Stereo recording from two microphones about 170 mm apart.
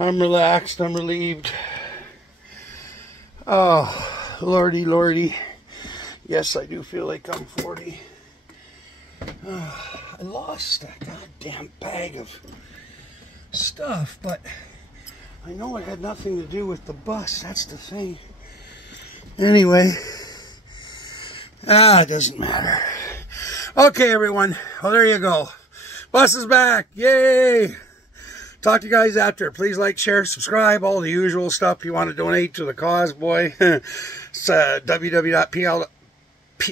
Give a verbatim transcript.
I'm relaxed, I'm relieved. Oh, lordy, lordy. Yes, I do feel like I'm forty. Oh, I lost that goddamn bag of stuff, but I know it had nothing to do with the bus. That's the thing. Anyway, ah, it doesn't matter. Okay, everyone. Well, there you go. Bus is back. Yay! Talk to you guys after. Please like, share, subscribe, all the usual stuff you want to donate to the cause, boy. It's uh, w w w dot p l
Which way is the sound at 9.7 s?
35° left (ahead or behind).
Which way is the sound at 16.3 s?
20° left (ahead or behind).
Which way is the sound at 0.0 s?
35° left (ahead or behind).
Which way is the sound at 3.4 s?
20° left (ahead or behind).